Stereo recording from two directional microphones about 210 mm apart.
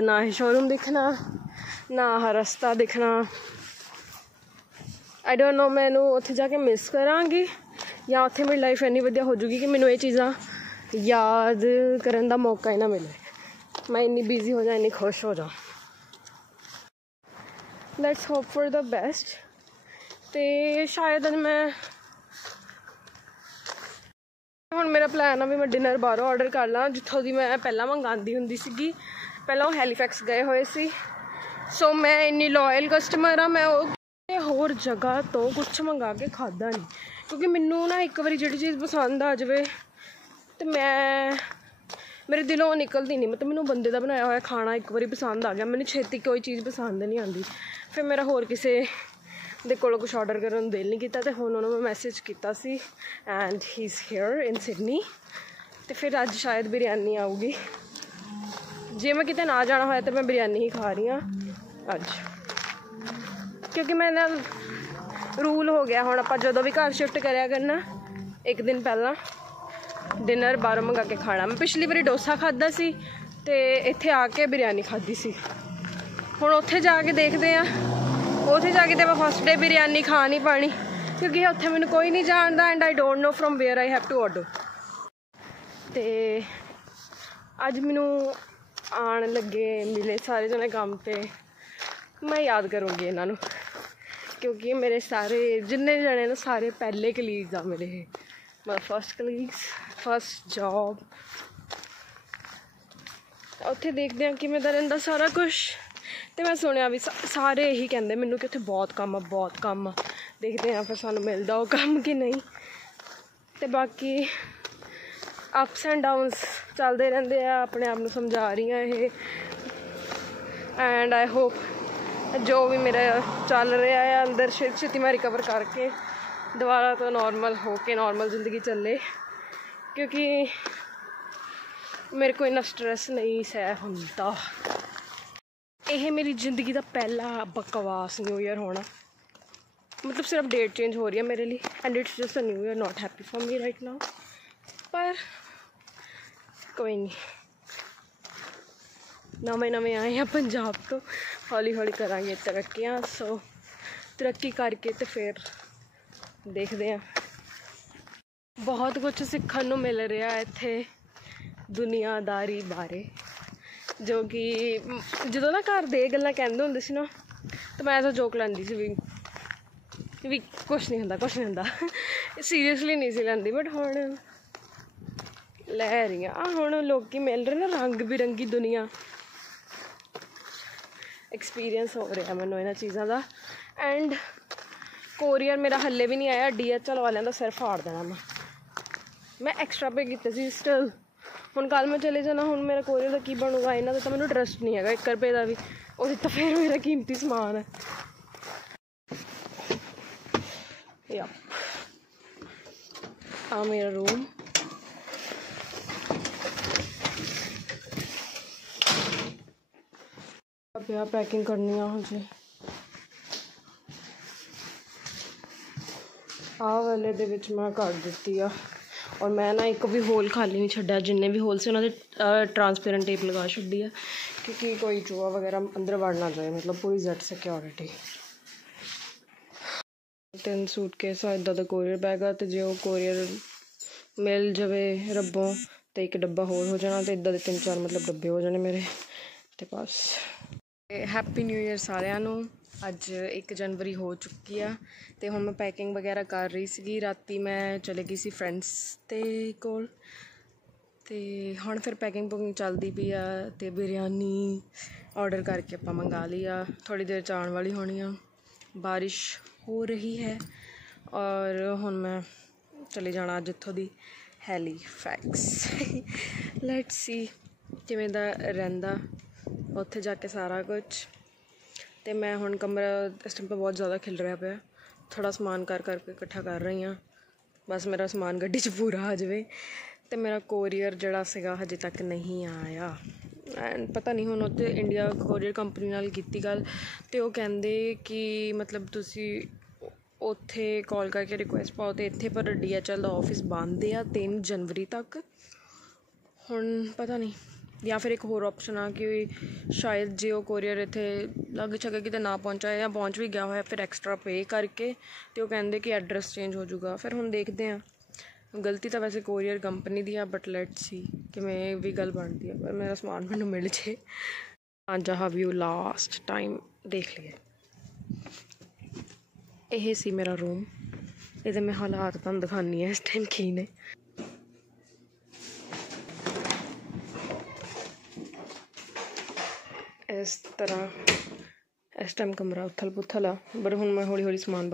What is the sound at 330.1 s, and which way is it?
Speech, 10° right (ahead or behind).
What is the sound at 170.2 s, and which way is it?
Speech, centre (ahead or behind).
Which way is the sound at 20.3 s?
5° right (ahead or behind).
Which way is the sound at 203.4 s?
20° right (ahead or behind).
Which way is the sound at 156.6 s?
5° right (ahead or behind).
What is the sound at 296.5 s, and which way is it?
Speech, centre (ahead or behind).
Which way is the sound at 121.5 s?
40° left (ahead or behind).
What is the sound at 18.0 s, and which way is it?
Speech, 10° right (ahead or behind).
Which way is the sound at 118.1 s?
5° left (ahead or behind).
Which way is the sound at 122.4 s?
5° right (ahead or behind).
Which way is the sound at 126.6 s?
Centre (ahead or behind).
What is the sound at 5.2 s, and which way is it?
Speech, 5° right (ahead or behind).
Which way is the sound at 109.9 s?
5° right (ahead or behind).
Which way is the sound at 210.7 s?
Centre (ahead or behind).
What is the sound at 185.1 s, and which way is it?
Speech, 5° right (ahead or behind).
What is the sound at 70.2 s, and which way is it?
Speech, 5° right (ahead or behind).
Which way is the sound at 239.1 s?
5° right (ahead or behind).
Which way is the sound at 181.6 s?
10° right (ahead or behind).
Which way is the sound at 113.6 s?
5° right (ahead or behind).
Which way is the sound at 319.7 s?
5° right (ahead or behind).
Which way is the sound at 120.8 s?
5° right (ahead or behind).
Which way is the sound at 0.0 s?
5° right (ahead or behind).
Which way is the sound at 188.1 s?
10° right (ahead or behind).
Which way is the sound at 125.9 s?
55° right (ahead or behind).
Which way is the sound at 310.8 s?
5° right (ahead or behind).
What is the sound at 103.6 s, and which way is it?
Speech, centre (ahead or behind).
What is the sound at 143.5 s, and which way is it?
Speech, 5° right (ahead or behind).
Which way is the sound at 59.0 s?
5° right (ahead or behind).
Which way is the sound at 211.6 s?
10° left (ahead or behind).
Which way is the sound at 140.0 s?
5° right (ahead or behind).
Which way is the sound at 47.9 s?
5° right (ahead or behind).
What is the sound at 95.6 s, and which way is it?
Speech, centre (ahead or behind).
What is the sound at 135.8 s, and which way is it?
Speech, 5° right (ahead or behind).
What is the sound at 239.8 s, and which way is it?
Speech, 10° right (ahead or behind).